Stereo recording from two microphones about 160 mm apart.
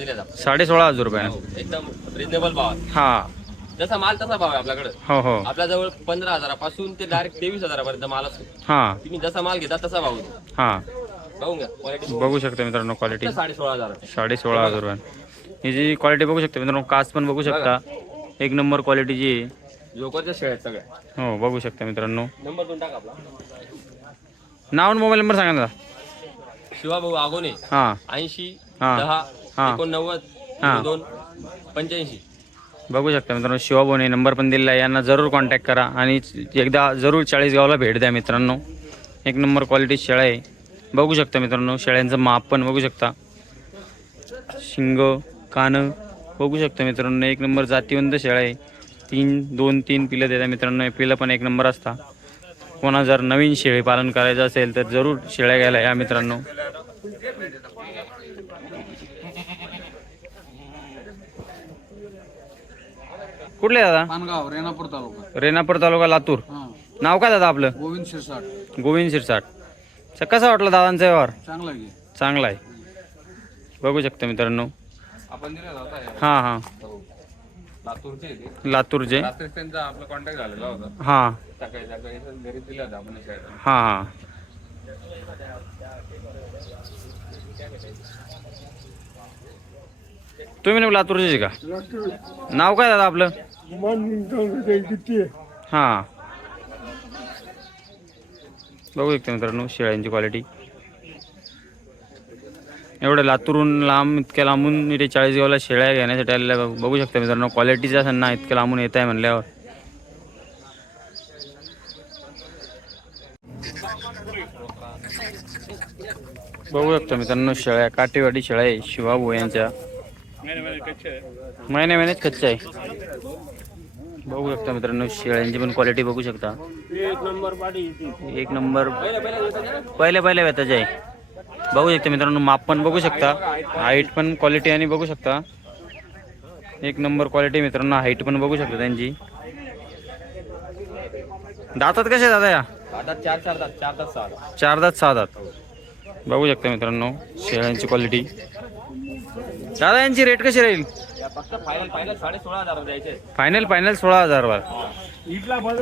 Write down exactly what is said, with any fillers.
साडे सोळा हजार रुपये एकदम रिजनेबल भाव. हा जसा माल तसा भाव आहे आपल्याकडे. हो हो आपल्या जवळ पंधरा हजारापासून ते डायरेक्ट तेवीस हजारापर्यंत माल असतो. हा तुम्ही जसा माल घेता तसा भाव होतो. हा बघून घ्या क्वालिटी बघू शकता मित्रांनो. क्वालिटी साडे सोळा हजार साडे सोळा हजार रुपये ही जी क्वालिटी बघू शकता मित्रांनो. कास पण बघू शकता एक नंबर क्वालिटीची जोकरच्या शेळ्या आहेत सगळ्या. हो बघू शकता मित्रांनो. नंबर दोन टाका आपला. नाव आणि मोबाईल नंबर सांगा ना. शिवाभाऊ आगोने. हा ऐंशी दहा एकोणनव्वद दोन पंच्याऐंशी. बघू शकता मित्रांनो शिवाभाऊने नंबर पण दिलेला आहे. यांना जरूर कॉन्टॅक्ट करा आणि एकदा जरूर चाळीसगावला भेट द्या मित्रांनो. एक नंबर क्वालिटी शेळ्या आहे. बघू शकता मित्रांनो शेळ्यांचं माप पण बघू शकता. शिंग कान बघू शकता मित्रांनो. एक नंबर जातीवंत शेळ्या आहे. तीन दोन तीन पिलं देतात मित्रांनो. पिलं पण एक नंबर असता. कोणा जर नवीन शेळी पालन करायचं असेल तर जरूर शेळ्या घ्यायला या मित्रांनो. कुठले दादा. पानगाव रेणापूर तालुका. रेणापूर तालुका लातूर. नाव काय दादा आपलं. गोविंद शिरसाट. गोविंद शिरसाट. कसा वाटला दादांचा व्यवहार. चांगला आहे चांगला आहे. बघू शकता मित्रांनो. हा हा लातूरचे लातूरचे आपला कॉन्टॅक्ट झालेला होता. हा घरी दिला होता आपण. हा हा तुम्ही लातूरचे का. नाव काय दादा आपलं. हा बघू शकता मित्रांनो शेळ्यांची क्वालिटी. एवढं लातूरून लांब इतक्या लांबून इथे चाळीसगावला शेळ्या घेण्यासाठी आलेल्या बघू शकता मित्रांनो. क्वालिटीचा सन्ना इतक्या लांबून येत आहे म्हणल्यावर. बघू शकता मित्रांनो शेळ्या काटेवाडी शेळ्या आहे शिवाभाऊ यांच्या. महिने महिन्यात कच्चा आहे. बघू शकता मित्रांनो शेळ्यांची पण क्वालिटी बघू शकता. एक नंबर पहिल्या पहिल्या वेताचे आहे. बघू शकता मित्रांनो माप पण बघू शकता. हाईट पण क्वालिटी आणि बघू शकता एक नंबर क्वालिटी मित्रांनो. हाईट पण बघू शकता त्यांची. दातात कसे दादा या. चार चार दात चार दात सहा दात चार दात सहा दात. बघू शकता मित्रांनो शेळ्यांची क्वालिटी. दादा यांची रेट कशी राहील. फायनल फायनल सोळा हजार द्यायचे. फायनल फायनल सोळा हजार वर.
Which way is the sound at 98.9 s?
5° left (ahead or behind).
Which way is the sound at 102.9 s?
Centre (ahead or behind).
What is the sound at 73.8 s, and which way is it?
A man's voice, centre (ahead or behind).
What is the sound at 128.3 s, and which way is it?
Speech, 10° right (ahead or behind).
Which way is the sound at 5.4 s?
10° left (ahead or behind).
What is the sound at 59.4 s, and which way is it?
Goat, 15° right (ahead or behind).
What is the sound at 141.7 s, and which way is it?
Speech, centre (ahead or behind).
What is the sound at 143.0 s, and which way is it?
A man's voice, 45° left (ahead or behind).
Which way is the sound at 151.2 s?
40° left (ahead or behind).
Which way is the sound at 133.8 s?
5° right (ahead or behind).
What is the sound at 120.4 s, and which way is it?
Speech, 85° left.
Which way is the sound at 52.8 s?
Centre (ahead or behind).